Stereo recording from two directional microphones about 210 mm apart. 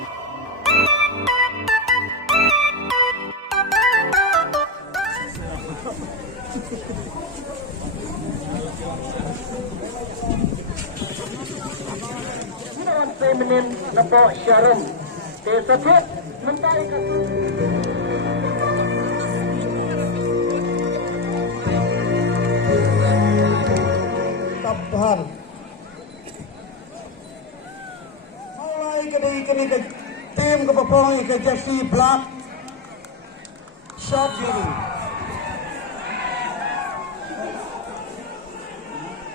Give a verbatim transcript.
Feminine na po Sharon. Kaya sa trip, nang tayo kasi. Taphar. Mulai kini-kini ke tim kepapong ke jersey black. Shot diri.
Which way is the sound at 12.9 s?
65° right (ahead or behind).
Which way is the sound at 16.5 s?
60° right (ahead or behind).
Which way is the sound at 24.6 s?
40° left (ahead or behind).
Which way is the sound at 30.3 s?
30° left (ahead or behind).